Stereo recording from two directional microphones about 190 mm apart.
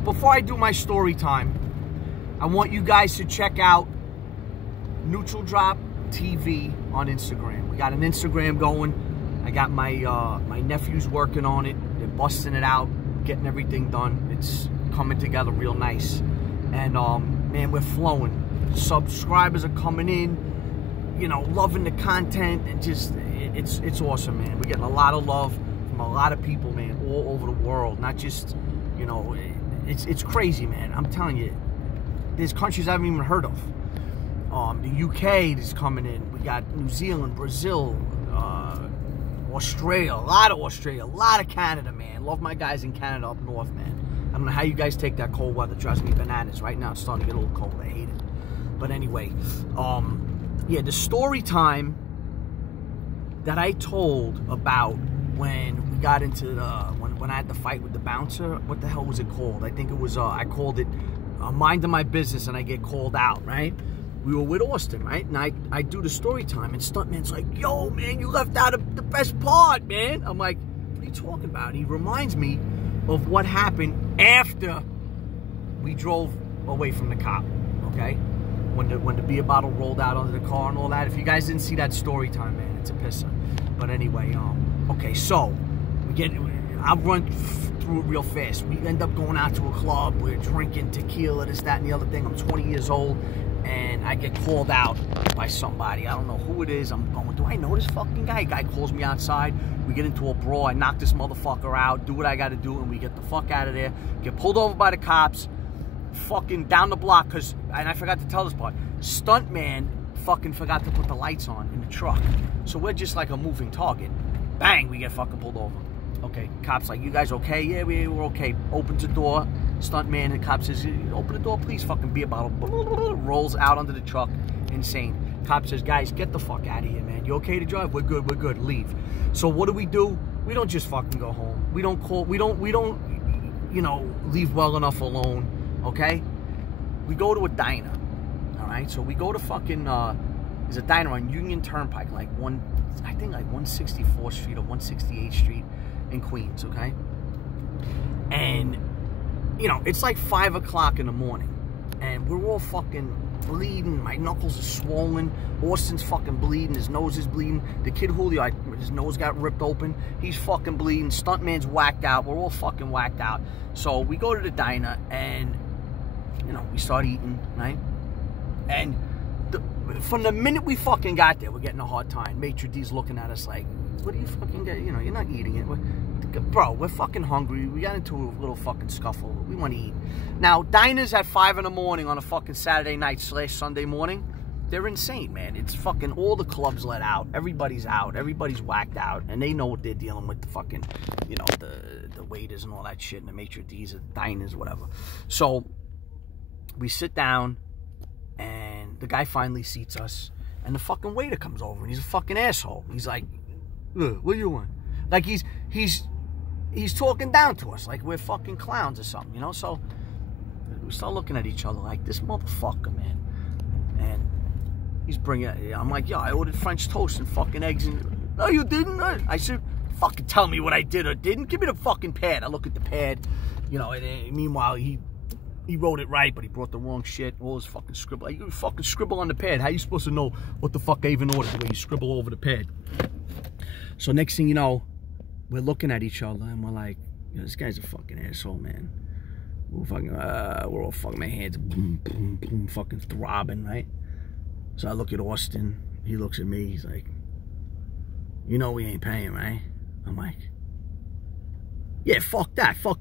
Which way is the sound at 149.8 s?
15° left (ahead or behind).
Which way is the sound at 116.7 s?
15° left (ahead or behind).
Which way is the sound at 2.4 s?
5° left (ahead or behind).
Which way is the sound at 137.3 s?
10° left (ahead or behind).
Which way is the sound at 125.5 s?
10° left (ahead or behind).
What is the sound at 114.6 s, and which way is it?
Speech, 5° left (ahead or behind).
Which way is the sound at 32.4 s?
10° left (ahead or behind).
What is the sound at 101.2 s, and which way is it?
Speech, 15° left (ahead or behind).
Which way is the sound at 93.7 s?
10° left (ahead or behind).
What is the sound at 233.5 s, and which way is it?
Speech, 10° left (ahead or behind).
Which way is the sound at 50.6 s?
15° left (ahead or behind).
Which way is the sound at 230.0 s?
10° left (ahead or behind).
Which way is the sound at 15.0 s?
10° left (ahead or behind).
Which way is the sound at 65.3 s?
15° left (ahead or behind).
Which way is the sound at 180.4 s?
20° left (ahead or behind).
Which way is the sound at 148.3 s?
10° left (ahead or behind).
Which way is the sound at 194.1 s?
25° left (ahead or behind).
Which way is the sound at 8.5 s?
5° left (ahead or behind).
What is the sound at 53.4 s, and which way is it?
Speech, 10° left (ahead or behind).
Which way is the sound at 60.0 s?
15° left (ahead or behind).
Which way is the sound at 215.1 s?
10° left (ahead or behind).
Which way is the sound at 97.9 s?
Centre (ahead or behind).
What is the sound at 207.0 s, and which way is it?
Speech, 20° left (ahead or behind).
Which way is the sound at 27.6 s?
10° left (ahead or behind).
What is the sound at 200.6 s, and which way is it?
A man's voice, 20° left (ahead or behind).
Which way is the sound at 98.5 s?
15° left (ahead or behind).